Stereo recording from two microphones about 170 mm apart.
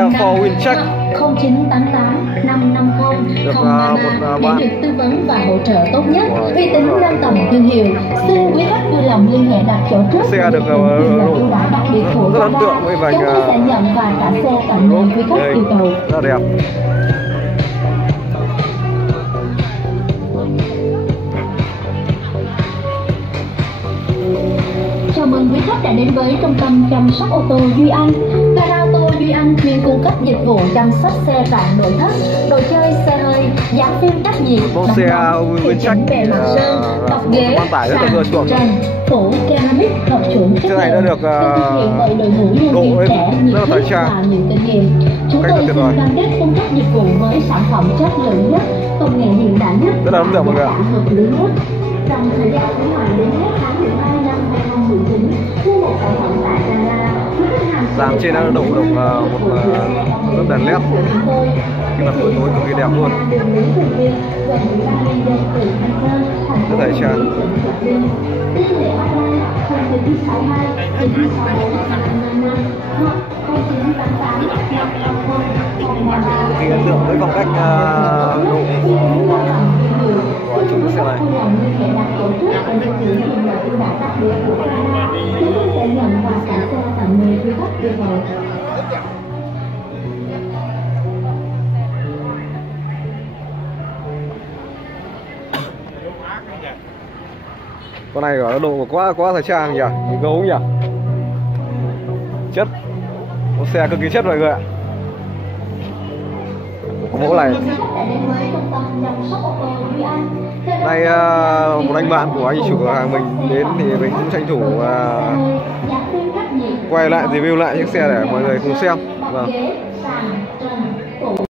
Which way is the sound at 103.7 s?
5° right (ahead or behind).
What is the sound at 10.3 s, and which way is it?
Speech, centre (ahead or behind).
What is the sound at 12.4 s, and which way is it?
Speech, 10° right (ahead or behind).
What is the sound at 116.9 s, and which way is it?
Speech, centre (ahead or behind).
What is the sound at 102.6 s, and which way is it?
Speech, 20° right (ahead or behind).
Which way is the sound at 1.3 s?
65° left (ahead or behind).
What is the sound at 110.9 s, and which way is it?
Speech, centre (ahead or behind).